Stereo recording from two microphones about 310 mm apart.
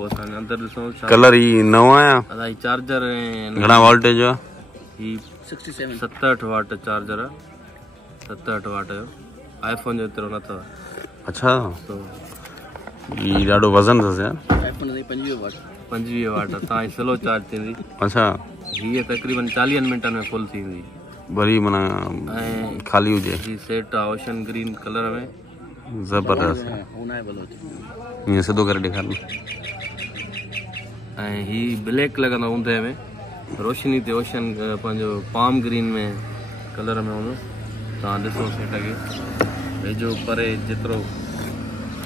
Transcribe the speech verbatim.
अंदर कलर ही नवा है चार्जर घना वोल्टेज है सतहठ वाट चार्जर है सतहठ वाट है आईफोन जो इतरो न था अच्छा तो ये ॾाढो वजन अथसि यार आईफोन जी पंजवीह वाट पंजवीह वाट ता स्लो चार्ज थींदी अच्छा ये तकरीबन चालीह मिनटन में फुल थींदी बड़ी मना खाली हुजे जी सेट ओशन ग्रीन कलर में जबरदस्त है उनाए बलोच ये सिधो करे दिखा दी ऐं ही ब्लैक लगंदो ऊंधे में रोशनी ते ओशन पंहिंजो पाम ग्रीन में कलर में हूंदो तव्हां ॾिसो सेट खे वेझो परे जेतिरो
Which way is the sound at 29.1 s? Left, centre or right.
Left.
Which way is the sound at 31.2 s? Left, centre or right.
Centre.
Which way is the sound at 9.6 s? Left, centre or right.
Centre.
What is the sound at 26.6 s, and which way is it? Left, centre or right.
A man's voice, left.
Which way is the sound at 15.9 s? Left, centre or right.
Centre.